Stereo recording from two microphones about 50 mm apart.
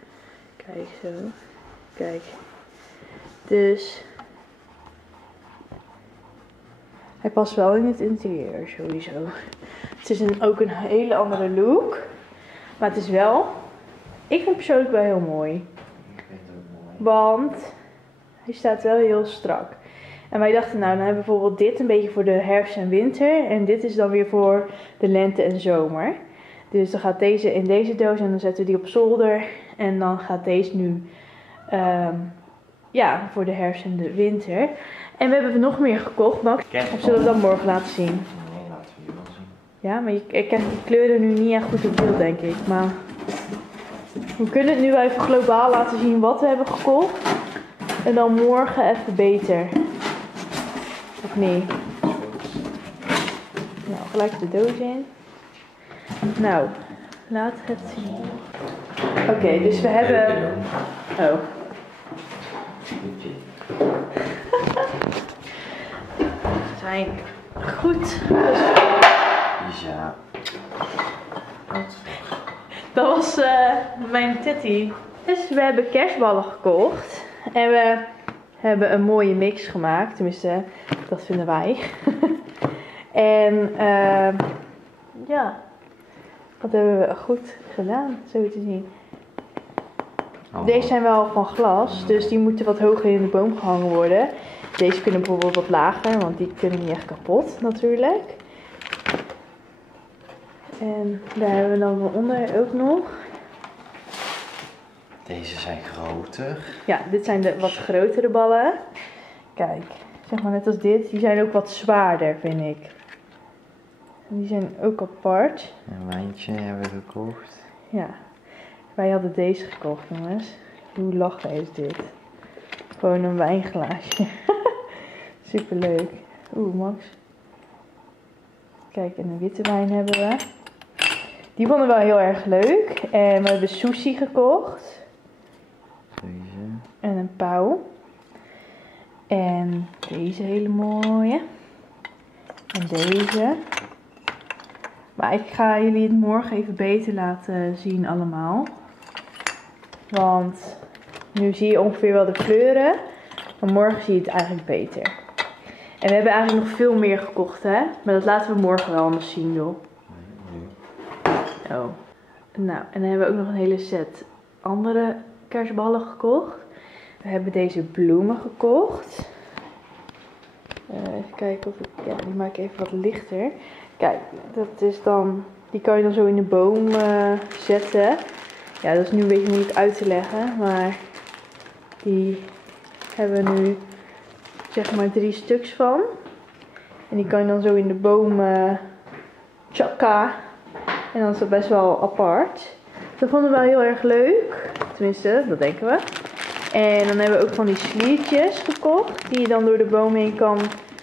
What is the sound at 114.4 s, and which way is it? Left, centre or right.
A woman's voice, right.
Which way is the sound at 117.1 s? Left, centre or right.
Right.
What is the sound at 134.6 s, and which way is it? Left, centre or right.
A woman's voice, centre.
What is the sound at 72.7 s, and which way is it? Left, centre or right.
Speech, centre.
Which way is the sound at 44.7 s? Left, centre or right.
Centre.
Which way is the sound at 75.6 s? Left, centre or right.
Right.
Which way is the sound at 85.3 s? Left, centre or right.
Centre.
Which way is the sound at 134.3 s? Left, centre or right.
Right.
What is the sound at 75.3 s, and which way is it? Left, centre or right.
Speech, right.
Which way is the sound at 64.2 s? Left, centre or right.
Centre.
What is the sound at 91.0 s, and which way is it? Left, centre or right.
Speech, right.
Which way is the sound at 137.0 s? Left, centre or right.
Centre.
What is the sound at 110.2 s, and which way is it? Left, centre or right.
Speech, centre.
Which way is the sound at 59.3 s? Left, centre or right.
Centre.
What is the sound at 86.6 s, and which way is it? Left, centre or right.
A woman's voice, centre.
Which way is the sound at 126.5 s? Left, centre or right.
Right.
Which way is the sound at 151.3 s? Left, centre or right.
Centre.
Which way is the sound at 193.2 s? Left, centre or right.
Right.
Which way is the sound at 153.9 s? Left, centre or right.
Right.